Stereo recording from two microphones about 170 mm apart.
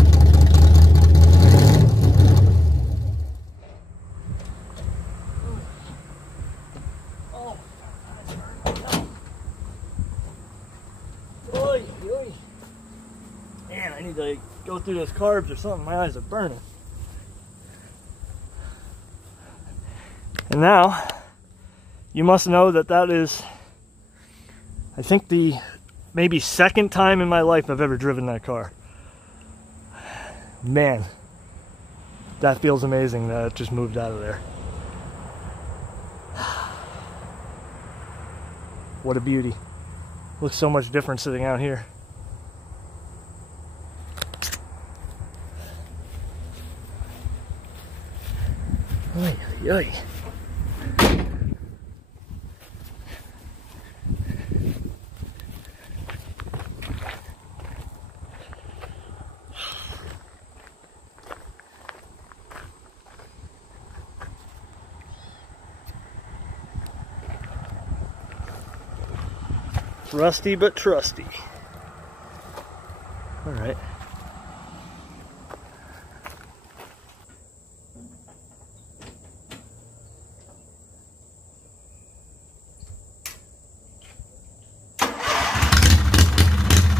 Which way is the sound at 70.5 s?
15° right (ahead or behind).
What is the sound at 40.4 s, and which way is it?
Speech, 30° right (ahead or behind).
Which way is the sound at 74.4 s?
30° left (ahead or behind).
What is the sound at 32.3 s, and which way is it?
Speech, 25° right (ahead or behind).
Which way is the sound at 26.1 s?
5° right (ahead or behind).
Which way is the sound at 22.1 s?
10° left (ahead or behind).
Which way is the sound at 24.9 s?
25° left (ahead or behind).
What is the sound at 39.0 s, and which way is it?
Speech, 25° left (ahead or behind).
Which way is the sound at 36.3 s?
25° left (ahead or behind).